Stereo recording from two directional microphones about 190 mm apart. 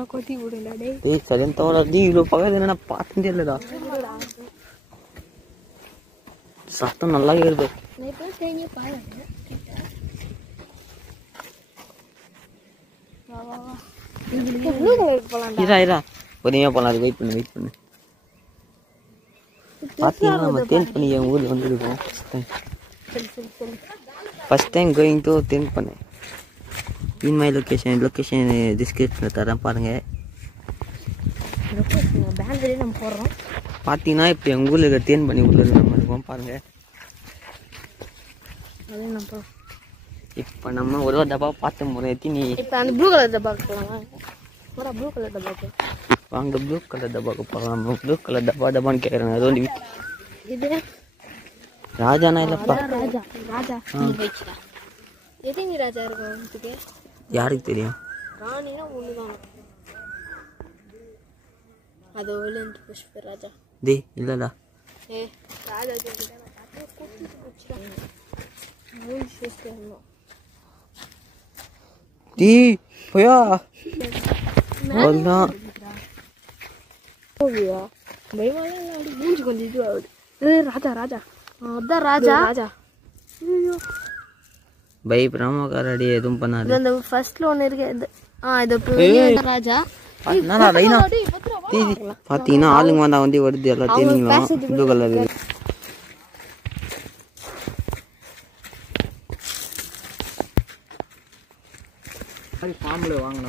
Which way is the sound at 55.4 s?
35° right (ahead or behind).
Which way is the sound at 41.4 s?
Centre (ahead or behind).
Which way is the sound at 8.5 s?
50° right (ahead or behind).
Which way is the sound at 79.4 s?
30° right (ahead or behind).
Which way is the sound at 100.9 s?
80° left.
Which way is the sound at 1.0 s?
15° right (ahead or behind).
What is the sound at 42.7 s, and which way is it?
Speech, 15° right (ahead or behind).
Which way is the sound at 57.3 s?
10° right (ahead or behind).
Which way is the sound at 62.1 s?
30° right (ahead or behind).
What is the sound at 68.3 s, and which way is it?
Speech, 65° left (ahead or behind).